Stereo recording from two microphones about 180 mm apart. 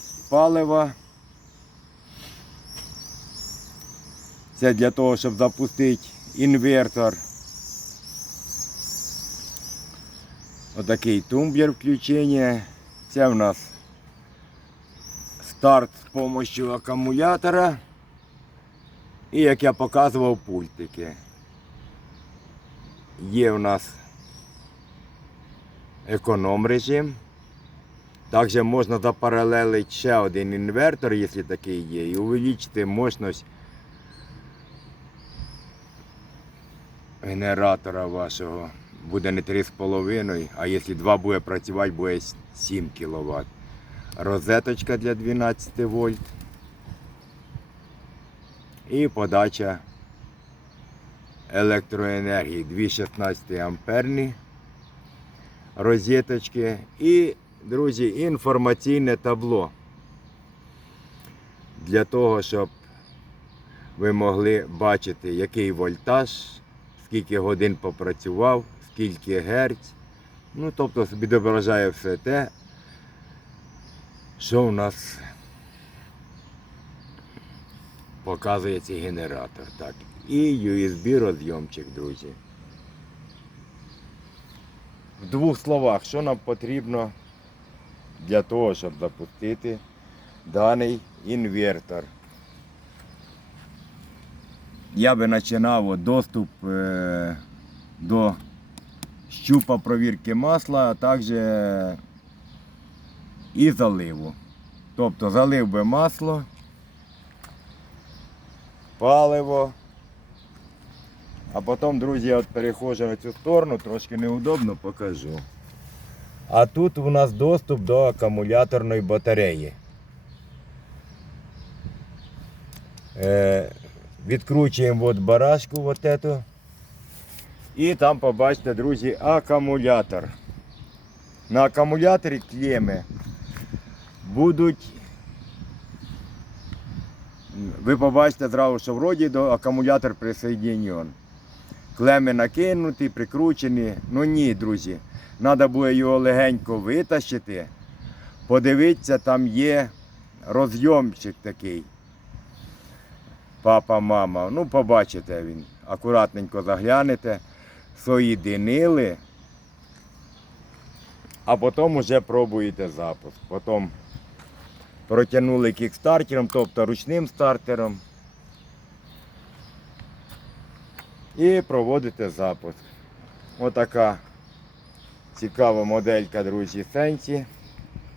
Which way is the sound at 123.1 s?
10° right (ahead or behind).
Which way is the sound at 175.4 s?
Centre (ahead or behind).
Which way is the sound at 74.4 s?
Centre (ahead or behind).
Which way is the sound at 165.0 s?
5° left (ahead or behind).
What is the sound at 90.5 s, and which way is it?
Speech, 15° left (ahead or behind).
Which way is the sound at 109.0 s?
Centre (ahead or behind).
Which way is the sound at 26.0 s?
Centre (ahead or behind).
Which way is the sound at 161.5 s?
5° left (ahead or behind).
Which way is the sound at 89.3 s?
5° left (ahead or behind).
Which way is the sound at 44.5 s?
Centre (ahead or behind).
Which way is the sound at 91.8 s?
5° left (ahead or behind).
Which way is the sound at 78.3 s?
Centre (ahead or behind).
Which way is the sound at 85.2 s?
5° left (ahead or behind).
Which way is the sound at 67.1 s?
5° left (ahead or behind).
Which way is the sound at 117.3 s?
15° right (ahead or behind).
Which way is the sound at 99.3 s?
10° left (ahead or behind).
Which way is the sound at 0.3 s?
Centre (ahead or behind).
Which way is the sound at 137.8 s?
5° left (ahead or behind).